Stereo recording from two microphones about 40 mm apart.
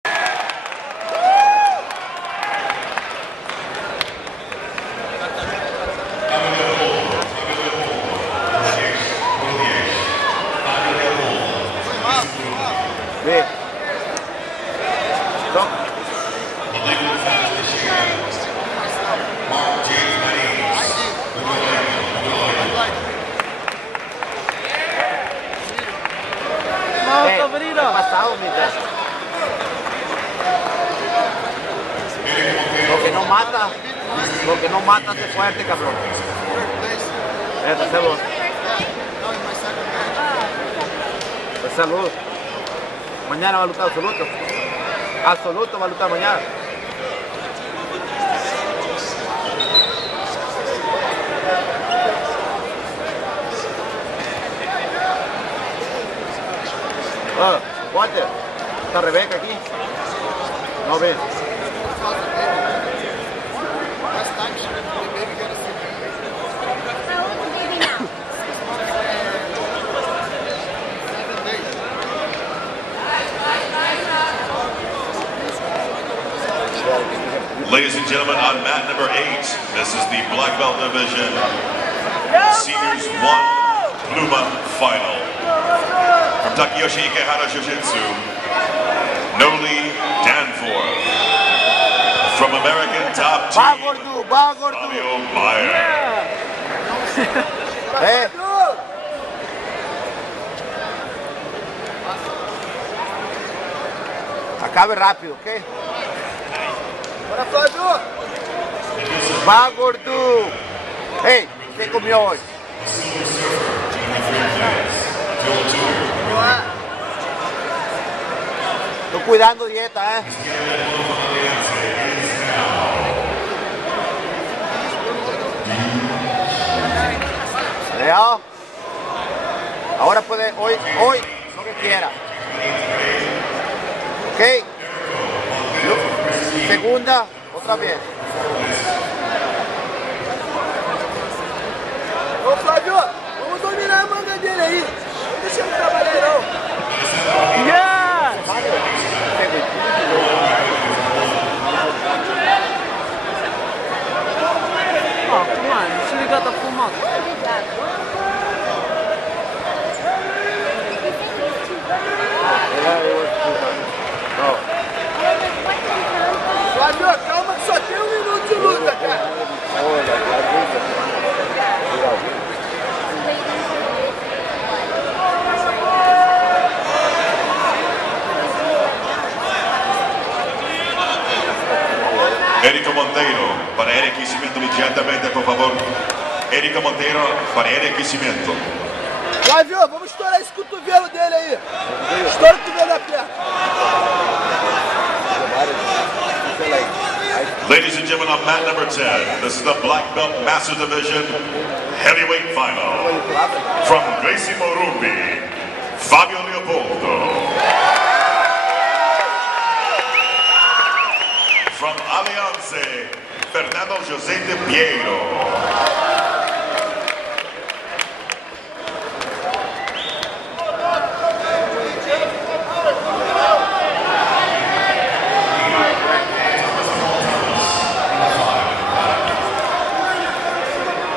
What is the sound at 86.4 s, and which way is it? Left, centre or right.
A man's voice, centre.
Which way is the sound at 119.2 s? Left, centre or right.
Left.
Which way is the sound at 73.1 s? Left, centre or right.
Left.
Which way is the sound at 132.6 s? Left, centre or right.
Left.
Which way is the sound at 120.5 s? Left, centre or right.
Left.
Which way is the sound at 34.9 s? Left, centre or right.
Left.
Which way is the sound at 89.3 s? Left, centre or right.
Centre.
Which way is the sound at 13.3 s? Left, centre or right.
Left.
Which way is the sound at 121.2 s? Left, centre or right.
Left.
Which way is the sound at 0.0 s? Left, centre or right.
Right.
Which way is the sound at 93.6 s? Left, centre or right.
Left.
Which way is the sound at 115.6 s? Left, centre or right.
Left.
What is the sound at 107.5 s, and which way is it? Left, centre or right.
Speech, right.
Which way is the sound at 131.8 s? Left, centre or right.
Left.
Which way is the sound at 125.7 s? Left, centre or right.
Left.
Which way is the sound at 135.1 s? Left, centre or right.
Left.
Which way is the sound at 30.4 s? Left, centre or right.
Left.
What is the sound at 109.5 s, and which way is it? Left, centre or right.
A man's voice, left.